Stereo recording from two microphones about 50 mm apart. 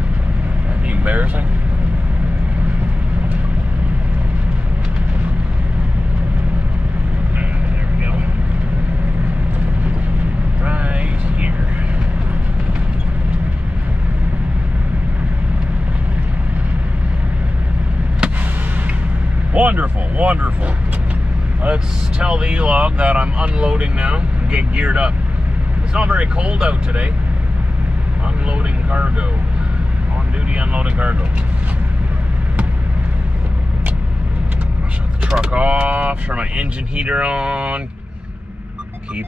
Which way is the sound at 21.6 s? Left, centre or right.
Right.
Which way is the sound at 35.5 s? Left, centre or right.
Right.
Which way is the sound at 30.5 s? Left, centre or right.
Right.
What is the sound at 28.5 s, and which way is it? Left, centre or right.
Speech, right.